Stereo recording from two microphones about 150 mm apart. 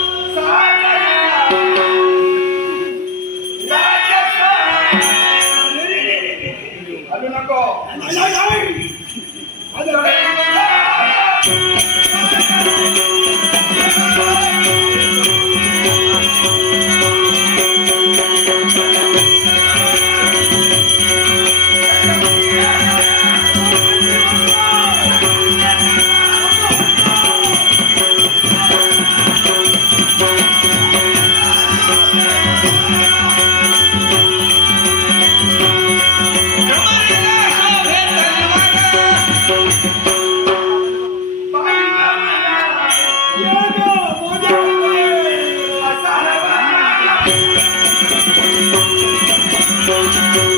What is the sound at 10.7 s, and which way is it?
Music, 55° right (ahead or behind).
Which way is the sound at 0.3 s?
55° right (ahead or behind).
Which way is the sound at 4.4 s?
55° right (ahead or behind).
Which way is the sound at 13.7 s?
55° right (ahead or behind).